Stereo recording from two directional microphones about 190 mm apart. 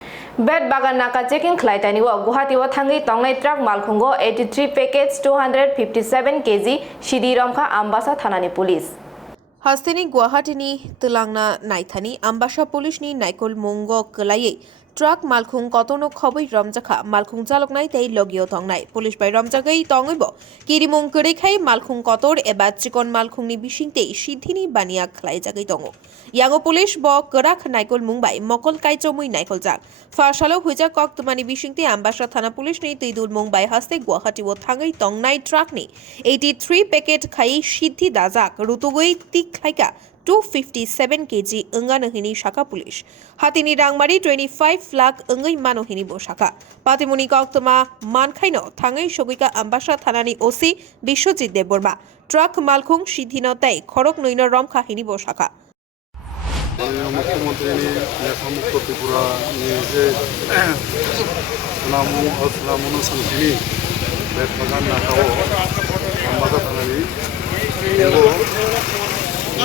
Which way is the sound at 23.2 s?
25° right (ahead or behind).